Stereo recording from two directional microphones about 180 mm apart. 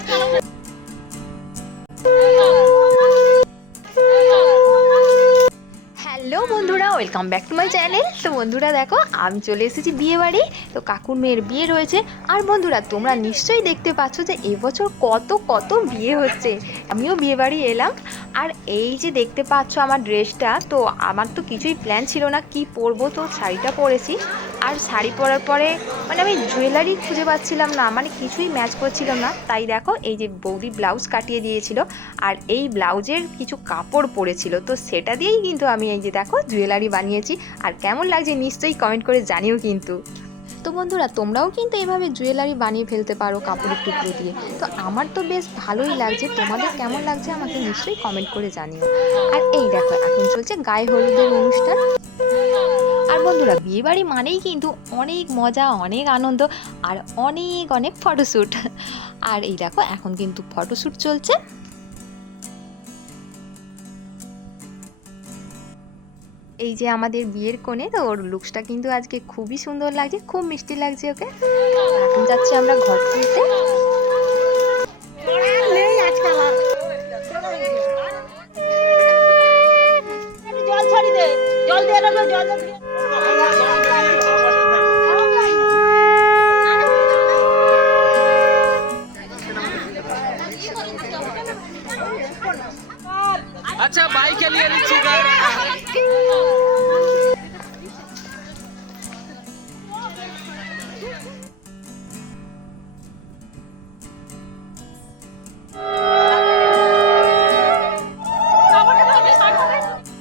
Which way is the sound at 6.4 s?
5° right (ahead or behind).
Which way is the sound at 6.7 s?
10° left (ahead or behind).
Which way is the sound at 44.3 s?
20° left (ahead or behind).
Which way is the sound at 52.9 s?
35° left (ahead or behind).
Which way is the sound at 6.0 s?
15° left (ahead or behind).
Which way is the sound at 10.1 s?
30° left (ahead or behind).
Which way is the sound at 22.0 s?
15° left (ahead or behind).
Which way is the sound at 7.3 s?
15° left (ahead or behind).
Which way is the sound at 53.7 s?
50° left (ahead or behind).